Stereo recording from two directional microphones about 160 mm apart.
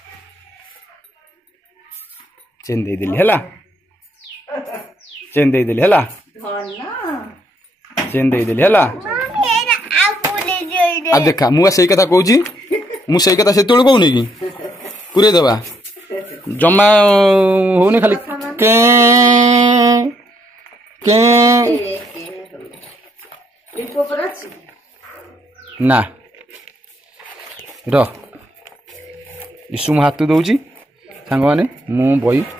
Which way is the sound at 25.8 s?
10° right (ahead or behind).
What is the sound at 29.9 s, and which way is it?
Speech, 5° right (ahead or behind).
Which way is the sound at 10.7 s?
15° left (ahead or behind).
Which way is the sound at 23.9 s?
15° left (ahead or behind).